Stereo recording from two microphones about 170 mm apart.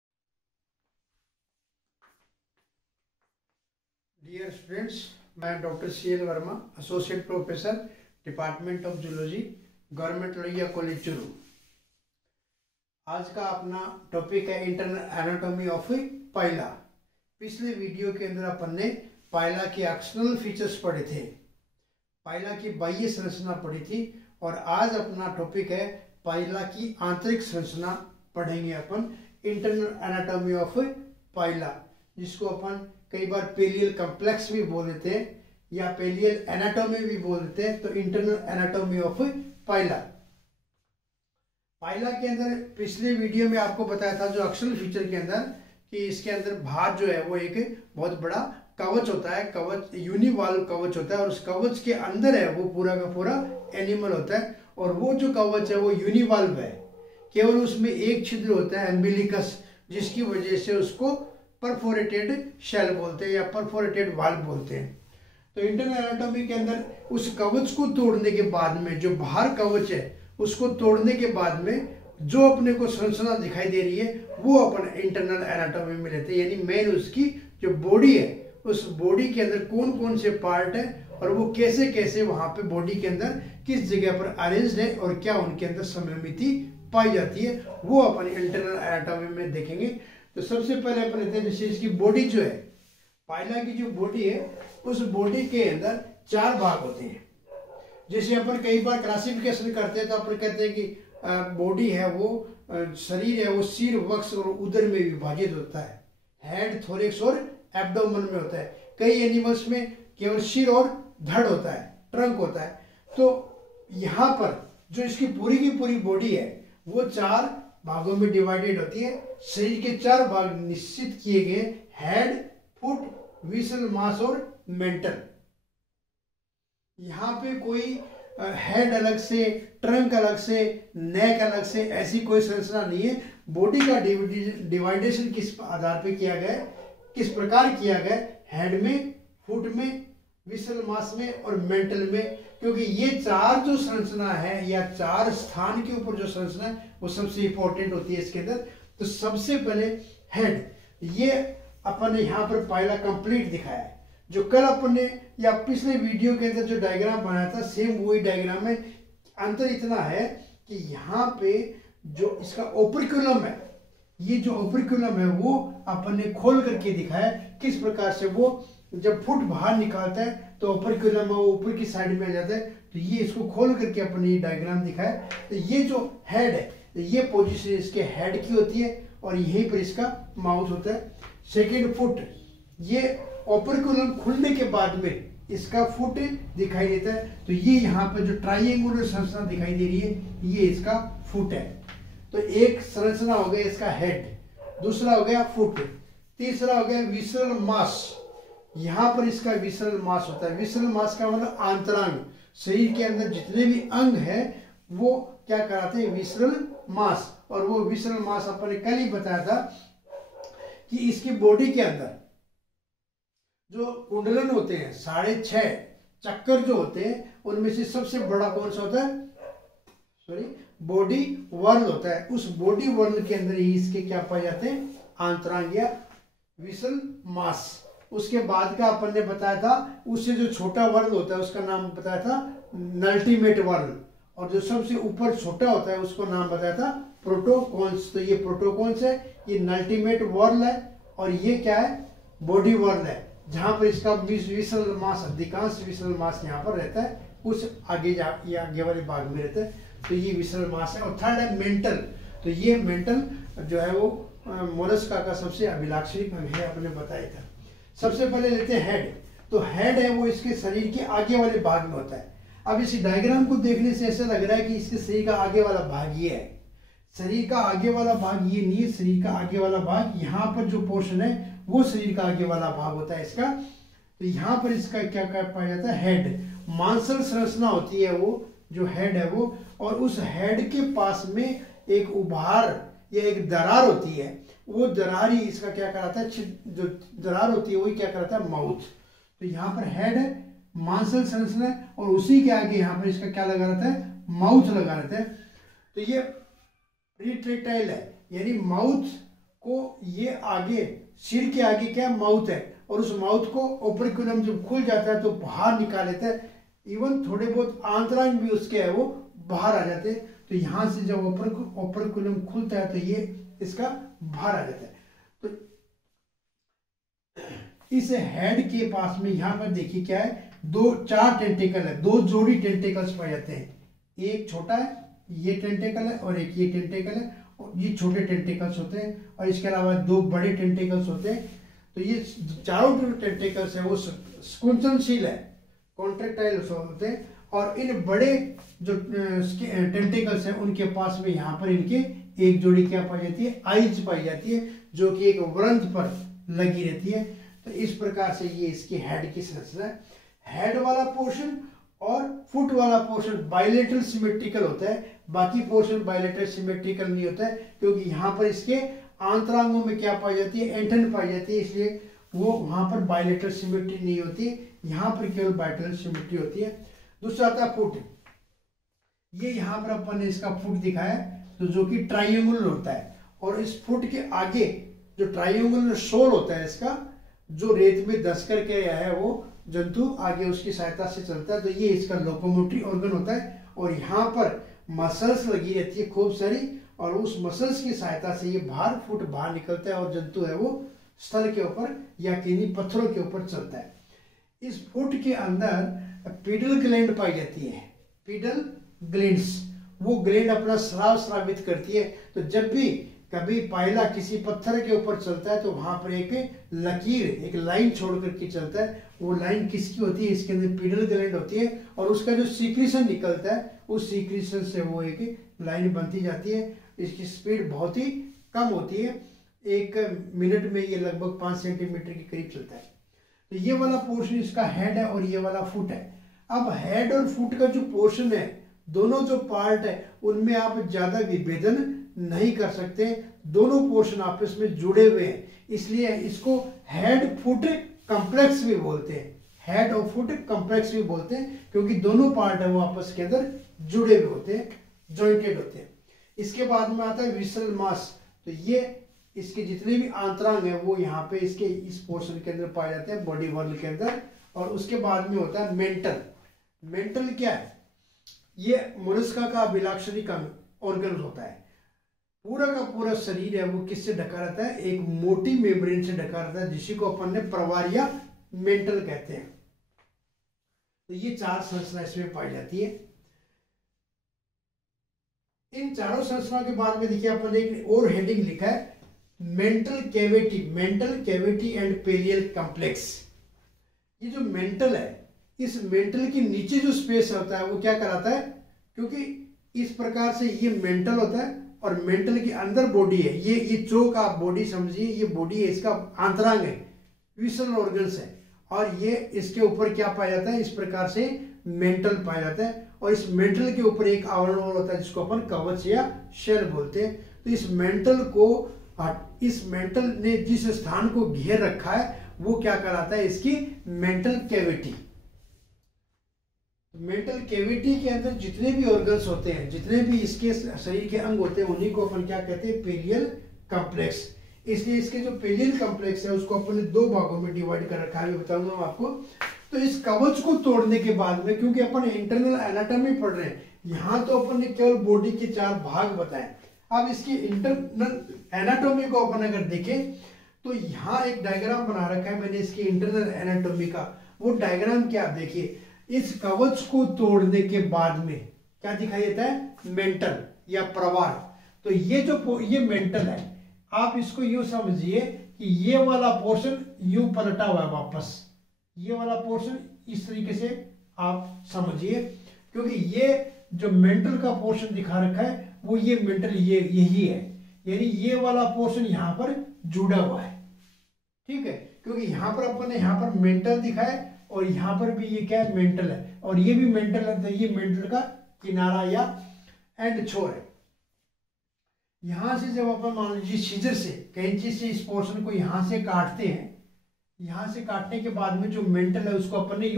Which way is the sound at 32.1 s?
25° right (ahead or behind).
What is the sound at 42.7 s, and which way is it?
A man's voice, 15° right (ahead or behind).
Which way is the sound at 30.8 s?
25° right (ahead or behind).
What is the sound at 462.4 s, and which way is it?
Speech, 10° right (ahead or behind).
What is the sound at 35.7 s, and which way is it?
Speech, 25° right (ahead or behind).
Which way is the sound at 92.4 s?
Centre (ahead or behind).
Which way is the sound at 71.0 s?
5° left (ahead or behind).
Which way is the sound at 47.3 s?
Centre (ahead or behind).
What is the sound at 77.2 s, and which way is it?
A man's voice, 5° left (ahead or behind).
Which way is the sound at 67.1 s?
5° right (ahead or behind).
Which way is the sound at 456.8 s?
15° right (ahead or behind).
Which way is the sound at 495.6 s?
15° right (ahead or behind).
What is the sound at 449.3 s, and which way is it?
Speech, 20° right (ahead or behind).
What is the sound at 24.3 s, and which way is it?
Speech, 25° right (ahead or behind).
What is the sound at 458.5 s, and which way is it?
Speech, 20° right (ahead or behind).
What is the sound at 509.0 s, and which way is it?
Speech, 20° right (ahead or behind).